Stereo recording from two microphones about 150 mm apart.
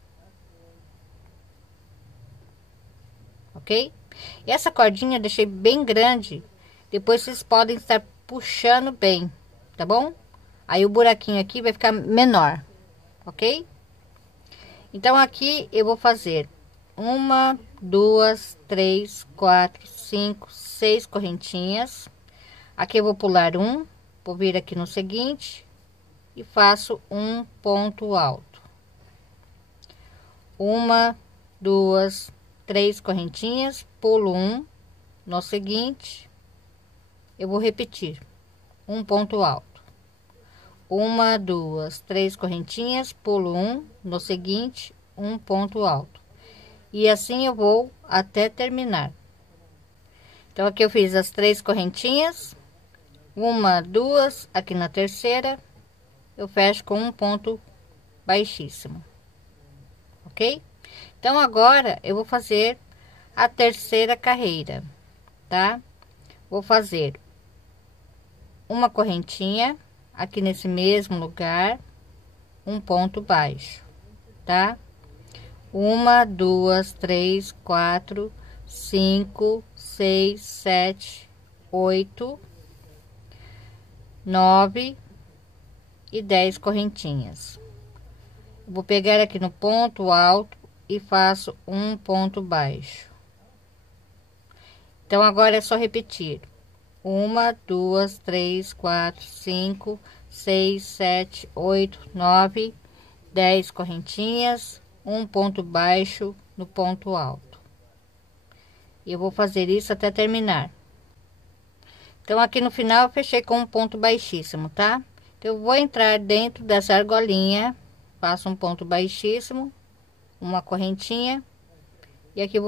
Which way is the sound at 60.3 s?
35° left (ahead or behind).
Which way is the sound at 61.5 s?
25° left (ahead or behind).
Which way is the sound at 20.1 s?
25° left (ahead or behind).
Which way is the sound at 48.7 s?
35° left (ahead or behind).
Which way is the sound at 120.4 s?
35° left (ahead or behind).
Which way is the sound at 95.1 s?
25° left (ahead or behind).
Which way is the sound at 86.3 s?
25° left (ahead or behind).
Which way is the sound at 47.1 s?
25° left (ahead or behind).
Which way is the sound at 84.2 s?
35° left (ahead or behind).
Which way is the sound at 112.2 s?
30° left (ahead or behind).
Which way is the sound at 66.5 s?
25° left (ahead or behind).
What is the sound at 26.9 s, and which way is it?
A woman's voice, 35° left (ahead or behind).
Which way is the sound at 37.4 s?
25° left (ahead or behind).